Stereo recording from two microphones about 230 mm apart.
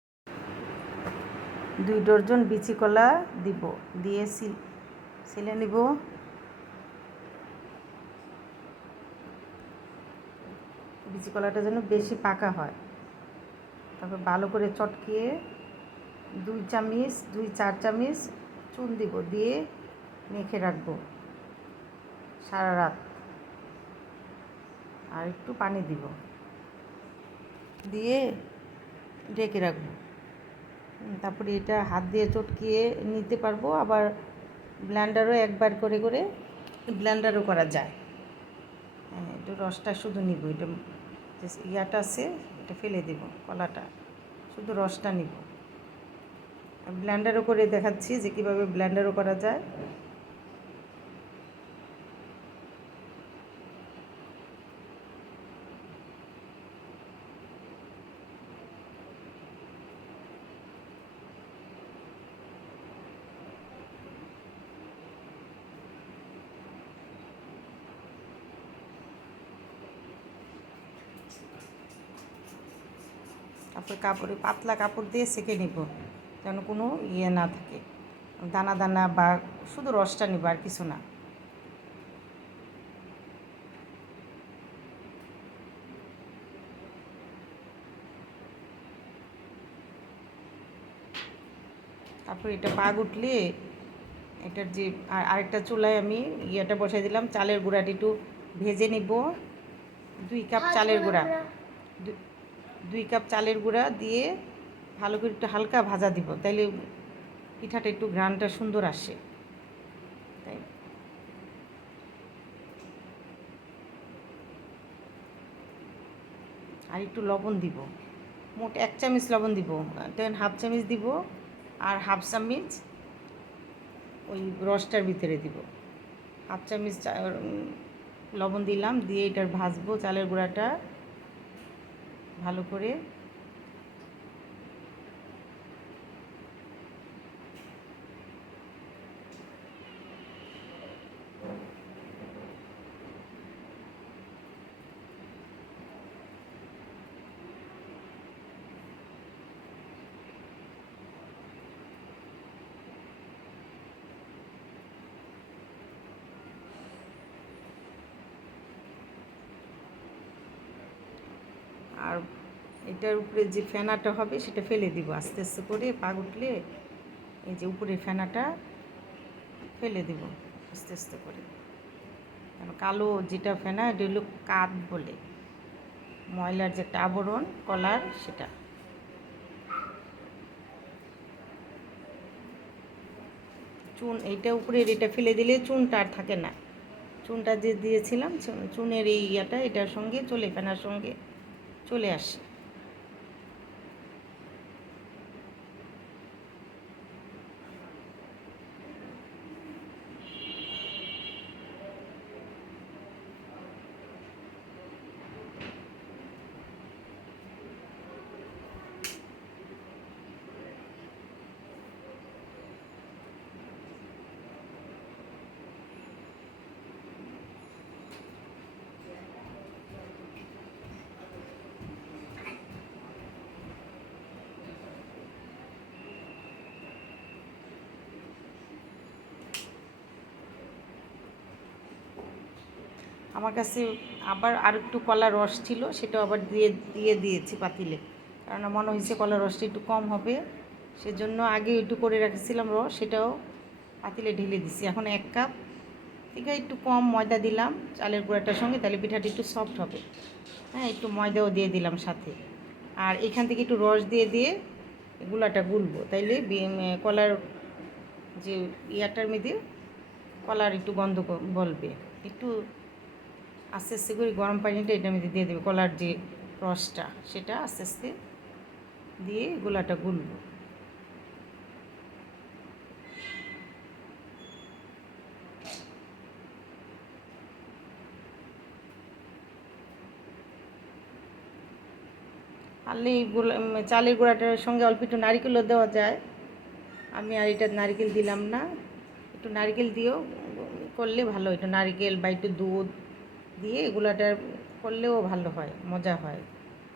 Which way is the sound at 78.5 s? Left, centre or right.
Centre.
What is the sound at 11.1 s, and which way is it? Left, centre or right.
A woman's voice, centre.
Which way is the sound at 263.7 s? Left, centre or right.
Centre.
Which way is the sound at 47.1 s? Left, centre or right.
Centre.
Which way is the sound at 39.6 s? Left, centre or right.
Centre.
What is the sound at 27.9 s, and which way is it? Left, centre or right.
Speech, centre.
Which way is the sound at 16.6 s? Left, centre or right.
Centre.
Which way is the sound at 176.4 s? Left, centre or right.
Centre.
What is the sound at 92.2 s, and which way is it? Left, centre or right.
A woman's voice, centre.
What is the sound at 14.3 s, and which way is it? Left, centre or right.
A woman's voice, centre.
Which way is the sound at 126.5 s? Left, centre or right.
Centre.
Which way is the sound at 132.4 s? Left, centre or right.
Centre.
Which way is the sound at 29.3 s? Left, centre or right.
Centre.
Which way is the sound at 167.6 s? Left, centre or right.
Centre.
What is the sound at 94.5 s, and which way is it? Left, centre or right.
A woman's voice, centre.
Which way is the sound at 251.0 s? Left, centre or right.
Centre.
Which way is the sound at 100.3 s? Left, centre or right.
Centre.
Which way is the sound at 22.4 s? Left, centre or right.
Centre.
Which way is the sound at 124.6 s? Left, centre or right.
Centre.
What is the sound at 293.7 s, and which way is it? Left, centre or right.
A man's voice, centre.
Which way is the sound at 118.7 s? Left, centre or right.
Centre.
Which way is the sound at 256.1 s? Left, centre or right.
Centre.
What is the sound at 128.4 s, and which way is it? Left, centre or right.
A woman's voice, centre.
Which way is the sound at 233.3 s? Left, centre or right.
Centre.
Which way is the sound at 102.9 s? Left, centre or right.
Centre.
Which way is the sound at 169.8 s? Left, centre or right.
Centre.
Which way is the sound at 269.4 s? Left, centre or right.
Centre.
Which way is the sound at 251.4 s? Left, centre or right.
Centre.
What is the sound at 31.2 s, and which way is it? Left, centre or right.
A woman's voice, centre.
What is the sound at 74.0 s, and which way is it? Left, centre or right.
A woman's voice, centre.